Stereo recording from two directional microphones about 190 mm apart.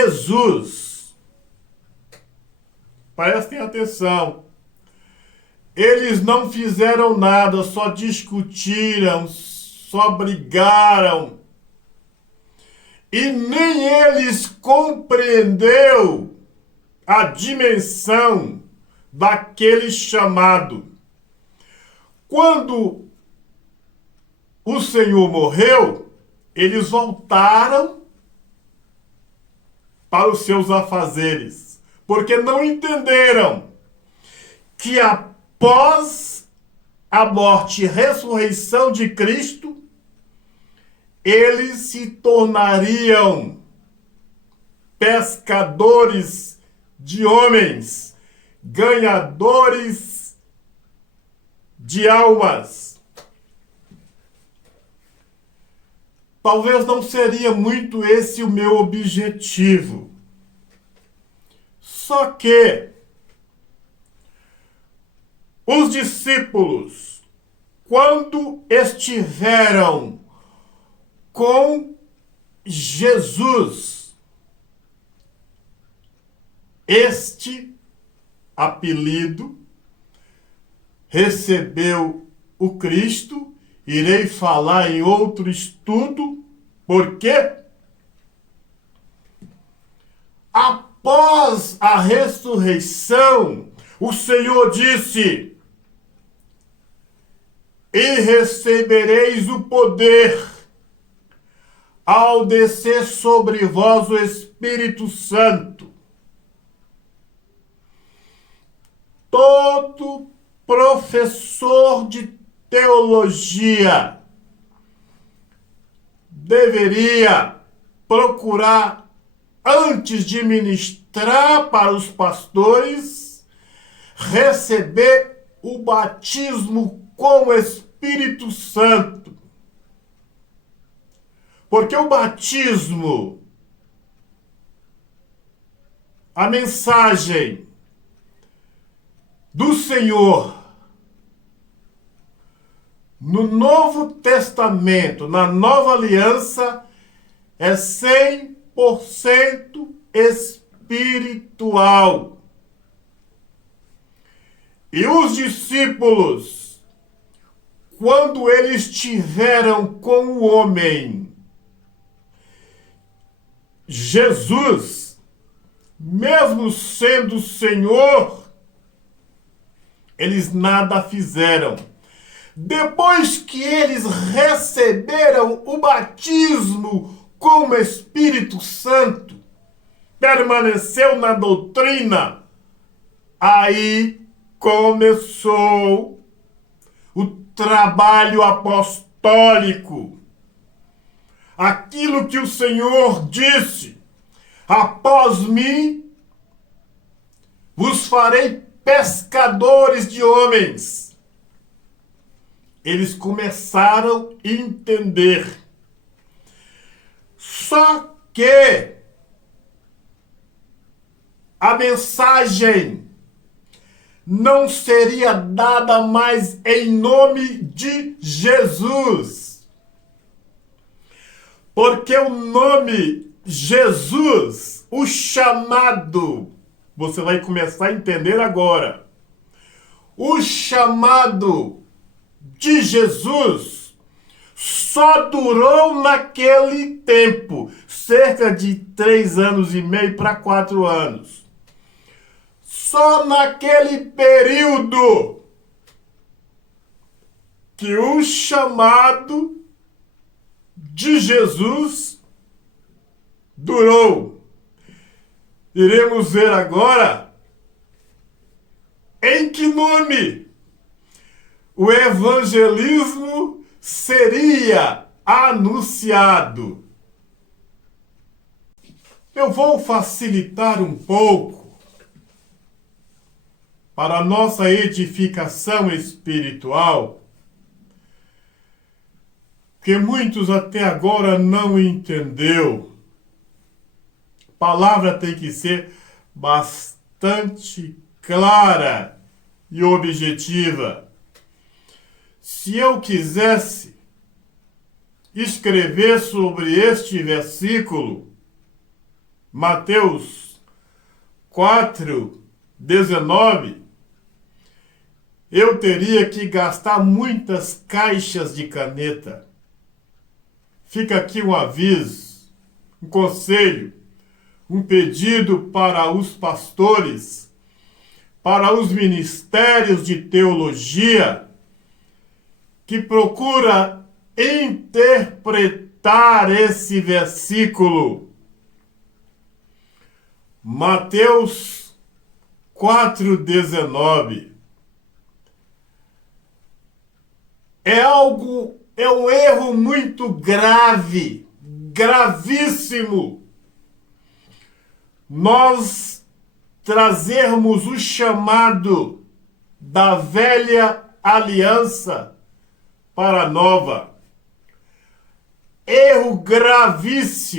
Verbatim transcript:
Jesus, prestem atenção, eles não fizeram nada, só discutiram, só brigaram, e nem eles compreendeu a dimensão daquele chamado. Quando o Senhor morreu, eles voltaram para os seus afazeres, porque não entenderam que após a morte e ressurreição de Cristo, eles se tornariam pescadores de homens, ganhadores de almas. Talvez não seria muito esse o meu objetivo. Só que os discípulos, quando estiveram com Jesus, este apelido recebeu o Cristo. Irei falar em outro estudo, porque após a ressurreição, o Senhor disse: e recebereis o poder ao descer sobre vós o Espírito Santo. Todo professor de teologia deveria procurar, antes de ministrar para os pastores, receber o batismo com o Espírito Santo. Porque o batismo, a mensagem do Senhor no Novo Testamento, na Nova Aliança, é cem por cento espiritual. E os discípulos, quando eles estiveram com o homem Jesus, mesmo sendo Senhor, eles nada fizeram. Depois que eles receberam o batismo com o Espírito Santo, permaneceu na doutrina, aí começou o trabalho apostólico, aquilo que o Senhor disse: após mim vos farei pescadores de homens. Eles começaram a entender. Só que a mensagem não seria dada mais em nome de Jesus. Porque o nome Jesus, o chamado, você vai começar a entender agora. O chamado de Jesus só durou naquele tempo, cerca de três anos e meio para quatro anos. Só naquele período que o chamado de Jesus durou. Iremos ver agora em que nome o evangelismo seria anunciado. Eu vou facilitar um pouco para a nossa edificação espiritual, que muitos até agora não entenderam. A palavra tem que ser bastante clara e objetiva. Se eu quisesse escrever sobre este versículo, Mateus quatro, dezenove, eu teria que gastar muitas caixas de caneta. Fica aqui um aviso, um conselho, um pedido para os pastores, para os ministérios de teologia, que procura interpretar esse versículo. Mateus quatro, dezenove. É algo, é um erro muito grave, gravíssimo, nós trazermos o chamado da velha aliança para a nova. Erro gravíssimo.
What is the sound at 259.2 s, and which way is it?
Speech, centre (ahead or behind).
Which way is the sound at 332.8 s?
Centre (ahead or behind).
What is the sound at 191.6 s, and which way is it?
A man's voice, centre (ahead or behind).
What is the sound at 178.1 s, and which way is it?
Speech, centre (ahead or behind).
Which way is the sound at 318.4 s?
Centre (ahead or behind).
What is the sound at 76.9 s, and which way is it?
Speech, centre (ahead or behind).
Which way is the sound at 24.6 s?
Centre (ahead or behind).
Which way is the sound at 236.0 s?
Centre (ahead or behind).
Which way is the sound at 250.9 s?
Centre (ahead or behind).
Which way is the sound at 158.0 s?
Centre (ahead or behind).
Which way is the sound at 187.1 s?
Centre (ahead or behind).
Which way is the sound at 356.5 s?
Centre (ahead or behind).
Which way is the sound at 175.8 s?
Centre (ahead or behind).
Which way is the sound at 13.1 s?
Centre (ahead or behind).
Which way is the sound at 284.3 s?
Centre (ahead or behind).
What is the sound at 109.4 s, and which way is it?
A man's voice, centre (ahead or behind).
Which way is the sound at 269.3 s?
Centre (ahead or behind).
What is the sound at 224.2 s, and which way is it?
Speech, centre (ahead or behind).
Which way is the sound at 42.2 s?
Centre (ahead or behind).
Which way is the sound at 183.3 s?
Centre (ahead or behind).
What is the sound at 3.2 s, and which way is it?
Speech, centre (ahead or behind).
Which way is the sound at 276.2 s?
35° right (ahead or behind).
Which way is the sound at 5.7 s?
Centre (ahead or behind).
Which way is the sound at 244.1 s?
Centre (ahead or behind).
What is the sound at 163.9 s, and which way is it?
A man's voice, centre (ahead or behind).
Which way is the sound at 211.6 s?
Centre (ahead or behind).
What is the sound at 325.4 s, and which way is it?
A man's voice, centre (ahead or behind).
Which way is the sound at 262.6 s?
Centre (ahead or behind).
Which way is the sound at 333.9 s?
Centre (ahead or behind).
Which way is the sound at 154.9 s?
Centre (ahead or behind).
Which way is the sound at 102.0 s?
Centre (ahead or behind).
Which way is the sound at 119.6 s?
Centre (ahead or behind).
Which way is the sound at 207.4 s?
Centre (ahead or behind).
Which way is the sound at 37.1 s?
Centre (ahead or behind).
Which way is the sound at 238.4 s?
Centre (ahead or behind).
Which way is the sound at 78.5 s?
Centre (ahead or behind).